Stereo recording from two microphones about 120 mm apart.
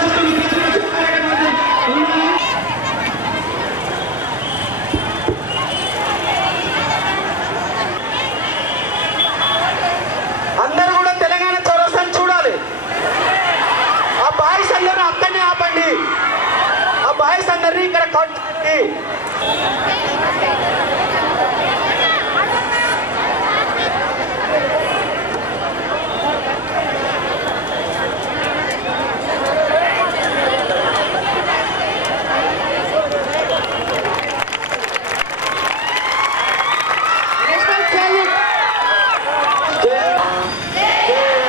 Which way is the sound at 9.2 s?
15° right (ahead or behind).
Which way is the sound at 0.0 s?
15° right (ahead or behind).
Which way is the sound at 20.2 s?
15° right (ahead or behind).